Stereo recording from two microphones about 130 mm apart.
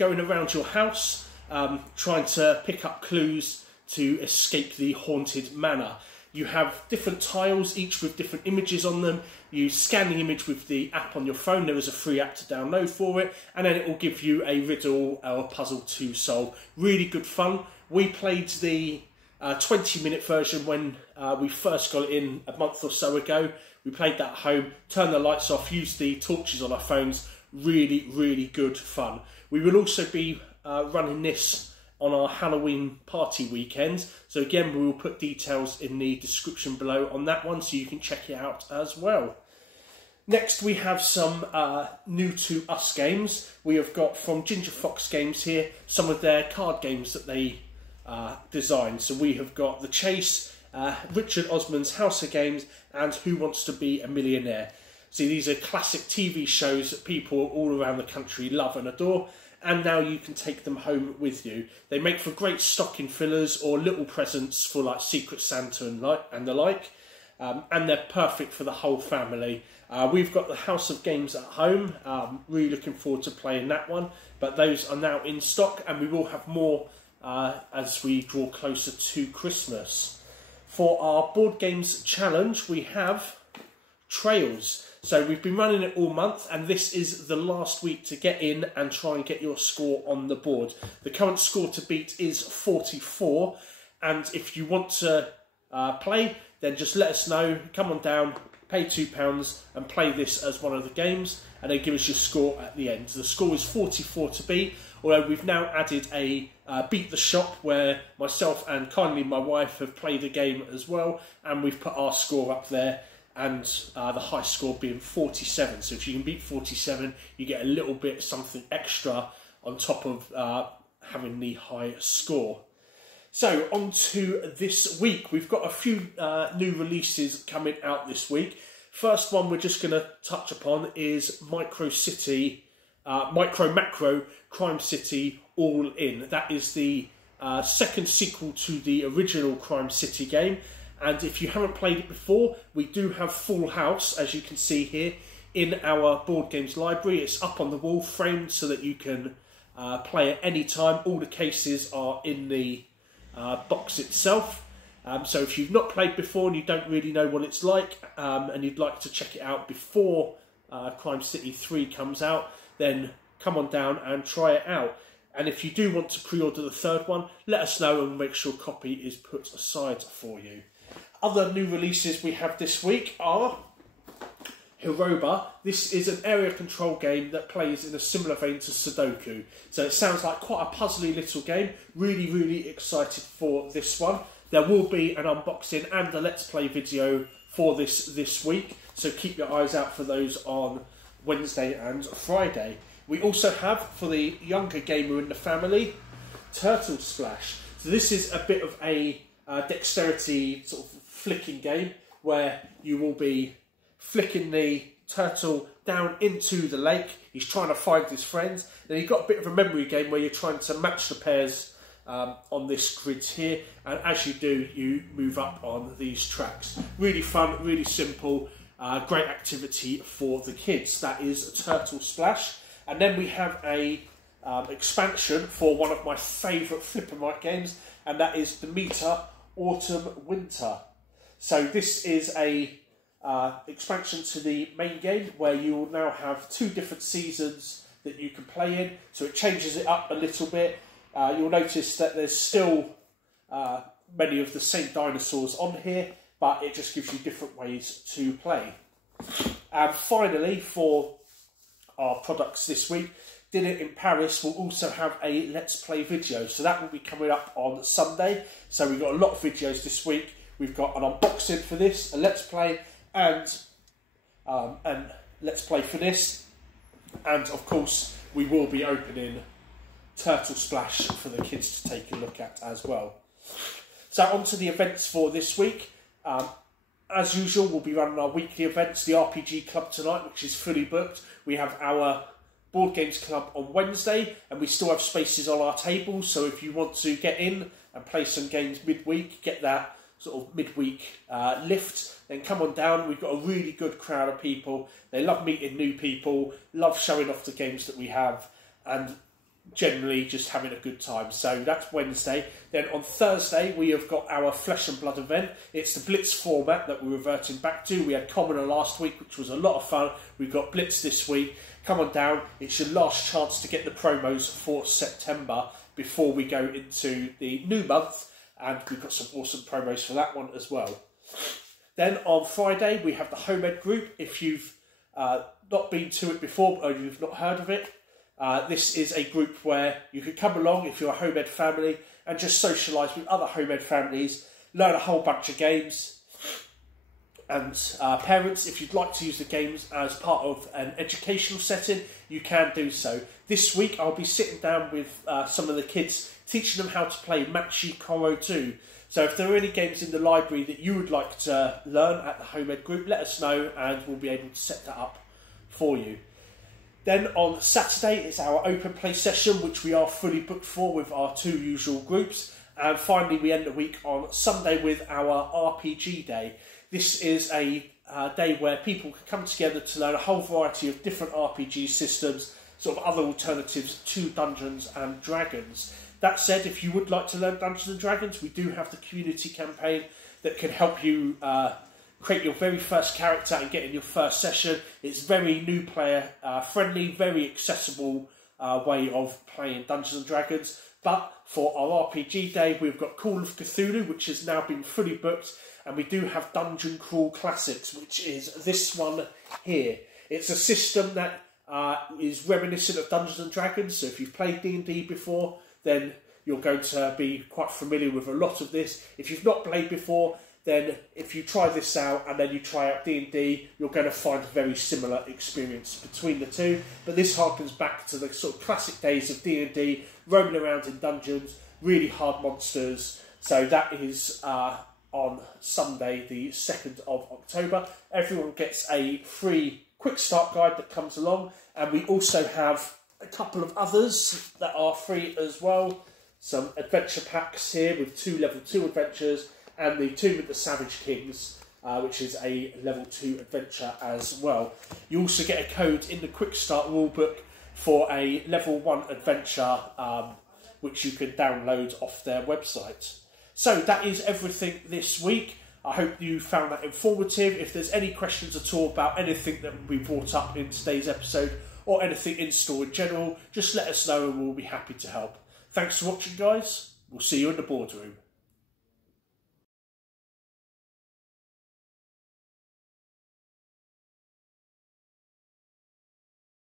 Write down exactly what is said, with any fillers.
going around your house, um, trying to pick up clues to escape the haunted manor. You have different tiles, each with different images on them. You scan the image with the app on your phone. There is a free app to download for it, and then it will give you a riddle or a puzzle to solve. Really good fun. We played the uh, twenty minute version when uh, we first got it in a month or so ago. We played that at home, turned the lights off, used the torches on our phones. Really, really good fun. We will also be uh, running this on our Halloween party weekend. So again, we will put details in the description below on that one, so you can check it out as well. Next, we have some uh, new to us games. We have got from Ginger Fox Games here, some of their card games that they uh, designed. So we have got The Chase, uh, Richard Osman's House of Games, and Who Wants to Be a Millionaire. See, these are classic T V shows that people all around the country love and adore, and now you can take them home with you. They make for great stocking fillers or little presents for like Secret Santa and, like, and the like, um, and they're perfect for the whole family. Uh, we've got the House of Games at home, um, really looking forward to playing that one, but those are now in stock, and we will have more uh, as we draw closer to Christmas. For our board games challenge, we have Trails. So we've been running it all month, and this is the last week to get in and try and get your score on the board. The current score to beat is forty-four, and if you want to uh, play, then just let us know, come on down, pay two pounds and play this as one of the games, and then give us your score at the end. The score is forty-four to beat, although we've now added a uh, Beat the Shop, where myself and kindly my wife have played the game as well, and we've put our score up there, and uh, the high score being forty-seven. So if you can beat forty-seven, you get a little bit something extra on top of uh, having the high score. So on to this week. We've got a few uh, new releases coming out this week. First one we're just going to touch upon is Micro City, uh, Micro Macro Crime City All In. That is the uh, second sequel to the original Crime City game. And if you haven't played it before, we do have Full House, as you can see here, in our board games library. It's up on the wall, framed, so that you can uh, play at any time. All the cases are in the uh, box itself. Um, so if you've not played before and you don't really know what it's like, um, and you'd like to check it out before uh, Crime City three comes out, then come on down and try it out. And if you do want to pre-order the third one, let us know and we'll make sure a copy is put aside for you. Other new releases we have this week are Hiroba. This is an area control game that plays in a similar vein to Sudoku. So it sounds like quite a puzzly little game. Really, really excited for this one. There will be an unboxing and a Let's Play video for this this week. So keep your eyes out for those on Wednesday and Friday. We also have, for the younger gamer in the family, Turtle Splash. So this is a bit of a uh, dexterity sort of flicking game where you will be flicking the turtle down into the lake. He's trying to find his friends. Then you've got a bit of a memory game where you're trying to match the pairs um, on this grid here, and as you do, you move up on these tracks. Really fun, really simple, uh, great activity for the kids. That is Turtle Splash. And then we have a um, expansion for one of my favourite Flip and Write games, and that is Demeter Autumn Winter. So this is a uh, expansion to the main game where you will now have two different seasons that you can play in. So it changes it up a little bit. Uh, you'll notice that there's still uh, many of the same dinosaurs on here, but it just gives you different ways to play. And finally, for our products this week. Did it in Paris. We'll also have a Let's Play video. So that will be coming up on Sunday. So we've got a lot of videos this week. We've got an unboxing for this, a Let's Play, and um, and Let's Play for this. And of course, we will be opening Turtle Splash for the kids to take a look at as well. So on to the events for this week. Um, as usual, we'll be running our weekly events. The R P G Club tonight, which is fully booked. We have our Board Games Club on Wednesday, and we still have spaces on our tables. So if you want to get in and play some games midweek, get that sort of midweek uh, lift, then come on down. We've got a really good crowd of people. They love meeting new people, love showing off the games that we have, and generally just having a good time. So that's Wednesday. Then on Thursday we have got our Flesh and Blood event. It's the Blitz format that we're reverting back to. We had Commoner last week, which was a lot of fun. We've got Blitz this week. Come on down. It's your last chance to get the promos for September before we go into the new month, and we've got some awesome promos for that one as well. Then on Friday we have the Home Ed group. If you've uh, not been to it before or you've not heard of it, Uh, this is a group where you can come along if you're a home ed family and just socialise with other home ed families, learn a whole bunch of games. And uh, parents, if you'd like to use the games as part of an educational setting, you can do so. This week I'll be sitting down with uh, some of the kids, teaching them how to play Machi Koro two. So if there are any games in the library that you would like to learn at the Home Ed group, let us know and we'll be able to set that up for you. Then on Saturday, it's our open play session, which we are fully booked for with our two usual groups. And finally, we end the week on Sunday with our R P G day. This is a uh, day where people can come together to learn a whole variety of different R P G systems, sort of other alternatives to Dungeons and Dragons. That said, if you would like to learn Dungeons and Dragons, we do have the community campaign that can help you uh, create your very first character and get in your first session. It's very new player uh, friendly, very accessible uh, way of playing Dungeons and Dragons. But for our R P G day, we've got Call of Cthulhu, which has now been fully booked, and we do have Dungeon Crawl Classics, which is this one here. It's a system that uh, is reminiscent of Dungeons and Dragons, so if you've played D and D before, then you're going to be quite familiar with a lot of this. If you've not played before, then if you try this out and then you try out D and D, you're going to find a very similar experience between the two. But this harkens back to the sort of classic days of D and D, roaming around in dungeons, really hard monsters. So that is uh, on Sunday, the second of October. Everyone gets a free quick start guide that comes along, and we also have a couple of others that are free as well. Some adventure packs here with two level two adventures, and the Tomb of the Savage Kings, uh, which is a level two adventure as well. You also get a code in the Quick Start rulebook for a level one adventure, um, which you can download off their website. So that is everything this week. I hope you found that informative. If there's any questions at all about anything that we brought up in today's episode, or anything in store in general, just let us know and we'll be happy to help. Thanks for watching, guys. We'll see you in the boardroom.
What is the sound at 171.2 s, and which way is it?
Speech, 15° right (ahead or behind).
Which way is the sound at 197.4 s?
15° right (ahead or behind).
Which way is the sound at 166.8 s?
10° right (ahead or behind).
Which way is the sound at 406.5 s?
15° right (ahead or behind).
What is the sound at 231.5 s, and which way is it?
Speech, 15° right (ahead or behind).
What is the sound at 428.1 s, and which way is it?
Speech, 15° right (ahead or behind).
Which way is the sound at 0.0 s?
10° right (ahead or behind).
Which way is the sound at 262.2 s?
15° right (ahead or behind).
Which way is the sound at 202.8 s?
15° right (ahead or behind).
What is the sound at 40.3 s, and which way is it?
Speech, 15° right (ahead or behind).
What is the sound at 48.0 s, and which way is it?
Speech, 10° right (ahead or behind).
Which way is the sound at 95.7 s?
10° right (ahead or behind).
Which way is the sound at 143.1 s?
15° right (ahead or behind).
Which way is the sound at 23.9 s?
10° right (ahead or behind).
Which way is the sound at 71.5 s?
10° right (ahead or behind).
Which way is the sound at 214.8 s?
15° right (ahead or behind).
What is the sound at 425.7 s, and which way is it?
Speech, 10° right (ahead or behind).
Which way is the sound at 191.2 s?
10° right (ahead or behind).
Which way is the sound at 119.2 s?
10° right (ahead or behind).